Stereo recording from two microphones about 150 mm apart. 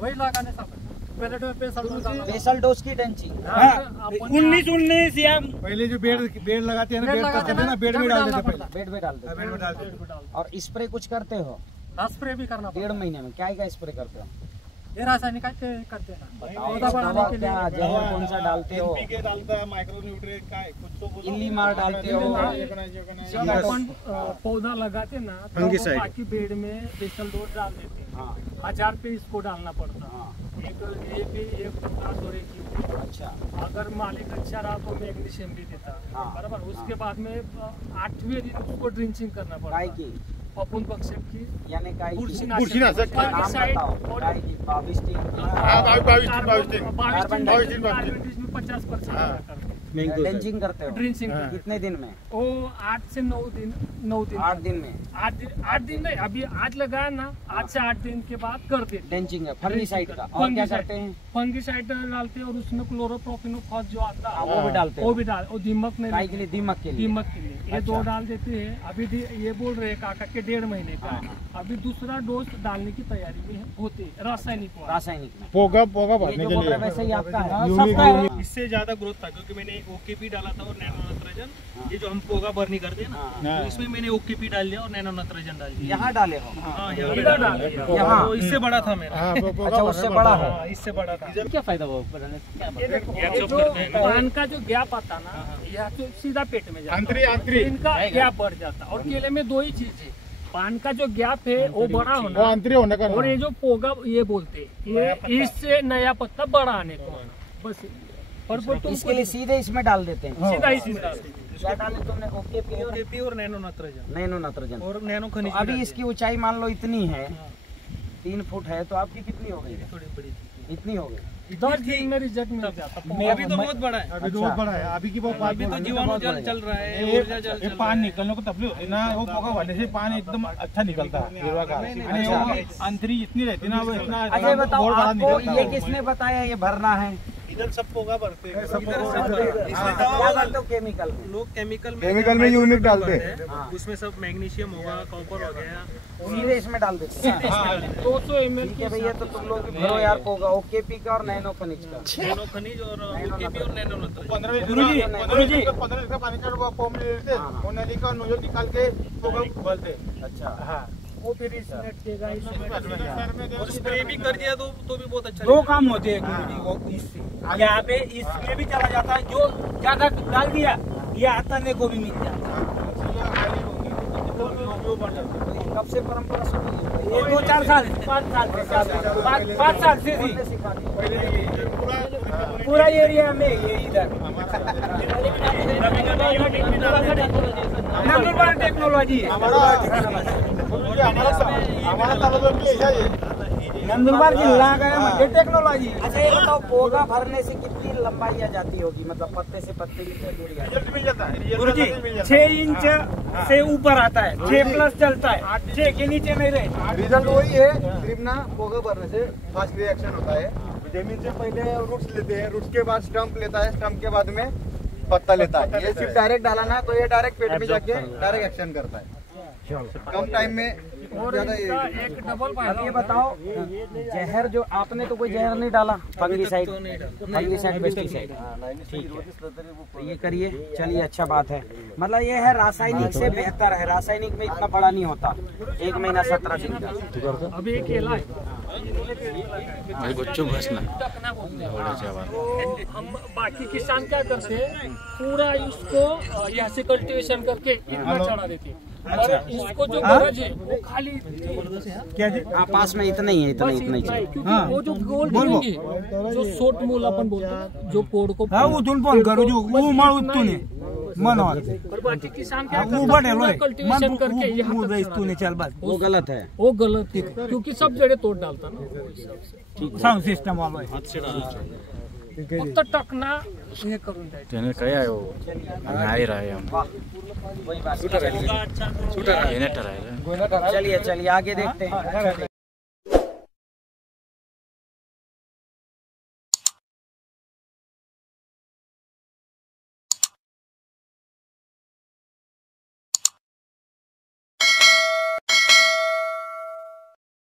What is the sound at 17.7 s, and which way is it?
Speech, 35° right (ahead or behind).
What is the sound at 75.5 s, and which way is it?
Speech, 55° left (ahead or behind).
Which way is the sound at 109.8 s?
15° right (ahead or behind).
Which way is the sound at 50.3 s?
25° right (ahead or behind).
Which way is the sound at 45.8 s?
90° left.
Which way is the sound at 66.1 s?
30° right (ahead or behind).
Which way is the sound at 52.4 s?
15° left (ahead or behind).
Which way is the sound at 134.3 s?
25° right (ahead or behind).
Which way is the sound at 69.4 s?
15° left (ahead or behind).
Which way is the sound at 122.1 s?
15° left (ahead or behind).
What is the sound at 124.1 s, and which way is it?
Speech, 25° right (ahead or behind).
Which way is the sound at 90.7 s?
15° right (ahead or behind).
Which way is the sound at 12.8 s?
25° right (ahead or behind).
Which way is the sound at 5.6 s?
10° right (ahead or behind).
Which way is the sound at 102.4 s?
35° left (ahead or behind).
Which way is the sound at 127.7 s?
15° left (ahead or behind).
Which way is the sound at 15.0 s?
15° left (ahead or behind).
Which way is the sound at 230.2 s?
90° left.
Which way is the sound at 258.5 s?
15° right (ahead or behind).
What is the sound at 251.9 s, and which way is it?
Speech, 15° right (ahead or behind).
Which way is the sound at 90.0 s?
40° right (ahead or behind).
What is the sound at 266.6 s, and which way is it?
Speech, 35° right (ahead or behind).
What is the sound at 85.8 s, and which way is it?
Speech, 25° right (ahead or behind).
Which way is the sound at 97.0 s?
70° left (ahead or behind).